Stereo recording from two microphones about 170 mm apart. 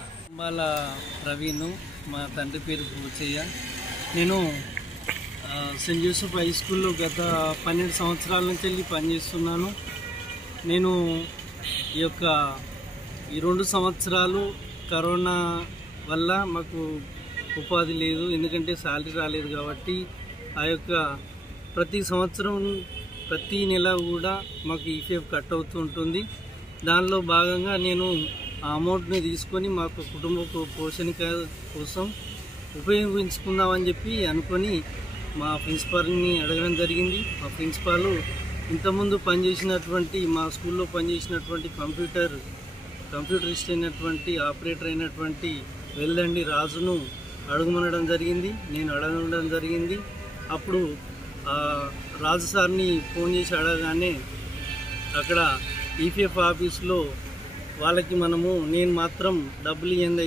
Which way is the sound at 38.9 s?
Centre (ahead or behind).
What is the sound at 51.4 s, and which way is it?
Speech, 5° left (ahead or behind).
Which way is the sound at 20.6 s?
5° left (ahead or behind).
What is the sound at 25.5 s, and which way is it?
Speech, 5° left (ahead or behind).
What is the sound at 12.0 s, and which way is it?
Speech, 35° left (ahead or behind).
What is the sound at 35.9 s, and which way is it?
Speech, 5° left (ahead or behind).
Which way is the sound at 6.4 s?
25° left (ahead or behind).